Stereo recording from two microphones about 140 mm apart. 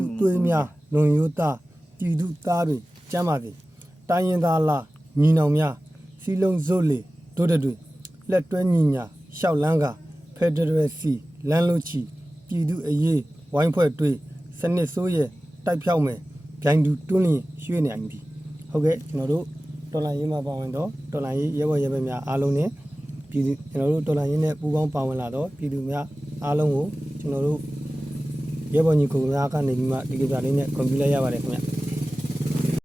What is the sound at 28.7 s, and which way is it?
Speech, 15° right (ahead or behind).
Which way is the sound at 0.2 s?
15° right (ahead or behind).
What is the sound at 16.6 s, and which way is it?
Speech, 15° right (ahead or behind).